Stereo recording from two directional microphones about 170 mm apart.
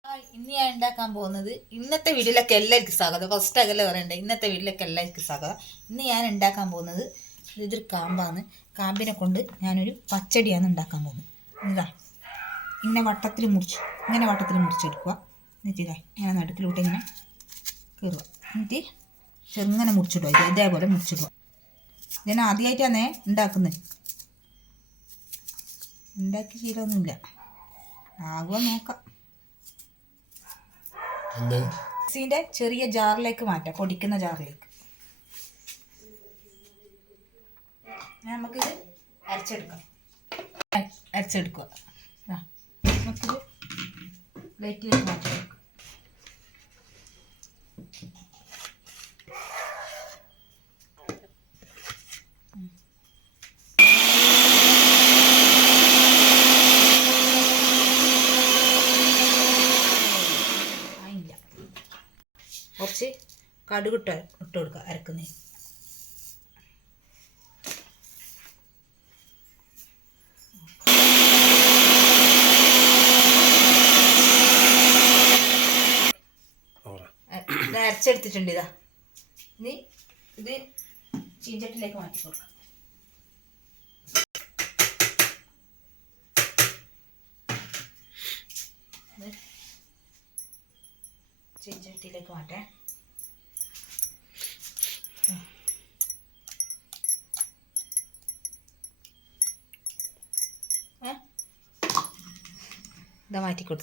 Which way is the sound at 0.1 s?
15° left (ahead or behind).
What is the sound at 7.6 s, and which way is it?
A woman's voice, 35° left (ahead or behind).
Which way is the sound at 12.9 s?
40° left (ahead or behind).